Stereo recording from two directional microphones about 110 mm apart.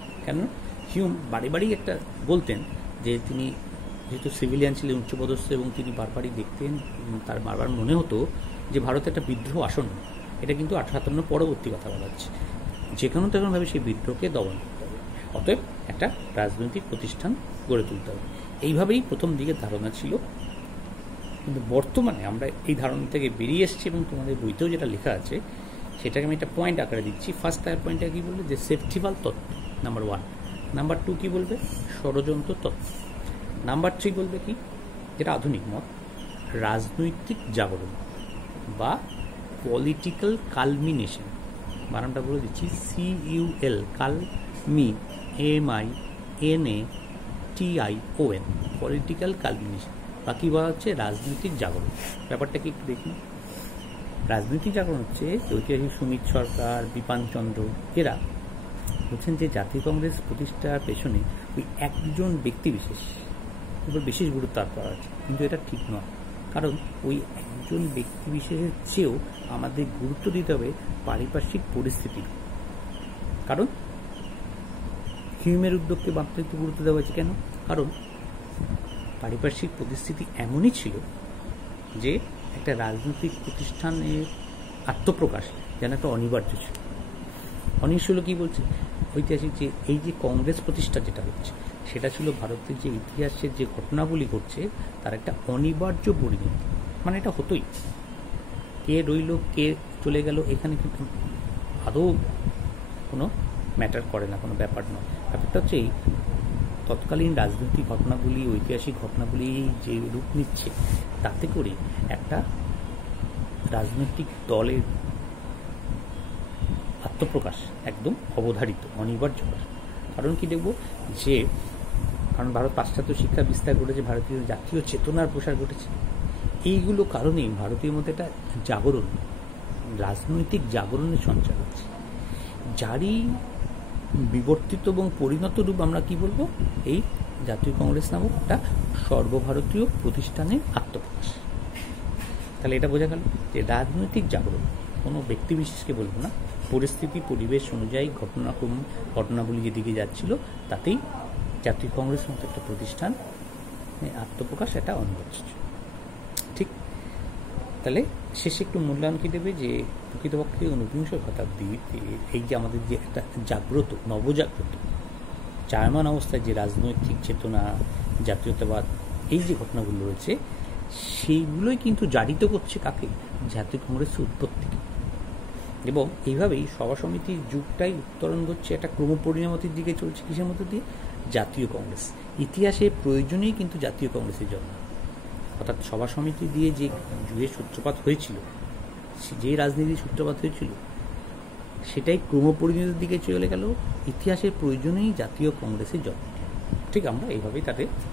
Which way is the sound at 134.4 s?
Centre (ahead or behind).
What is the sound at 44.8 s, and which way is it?
Speech, 10° left (ahead or behind).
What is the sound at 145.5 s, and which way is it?
Speech, 5° left (ahead or behind).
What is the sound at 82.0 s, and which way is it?
Speech, 5° left (ahead or behind).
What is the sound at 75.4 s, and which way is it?
Speech, 15° left (ahead or behind).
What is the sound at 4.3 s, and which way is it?
Speech, 5° left (ahead or behind).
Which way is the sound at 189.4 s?
5° left (ahead or behind).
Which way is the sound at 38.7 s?
5° left (ahead or behind).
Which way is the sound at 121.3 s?
5° left (ahead or behind).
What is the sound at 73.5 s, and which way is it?
Speech, 15° left (ahead or behind).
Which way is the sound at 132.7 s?
10° left (ahead or behind).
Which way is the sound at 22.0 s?
Centre (ahead or behind).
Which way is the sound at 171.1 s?
5° left (ahead or behind).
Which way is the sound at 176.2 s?
10° left (ahead or behind).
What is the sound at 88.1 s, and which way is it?
Speech, 10° left (ahead or behind).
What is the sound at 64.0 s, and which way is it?
Speech, 15° left (ahead or behind).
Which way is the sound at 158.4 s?
10° left (ahead or behind).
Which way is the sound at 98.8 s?
10° left (ahead or behind).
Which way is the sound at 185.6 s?
Centre (ahead or behind).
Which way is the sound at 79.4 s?
10° left (ahead or behind).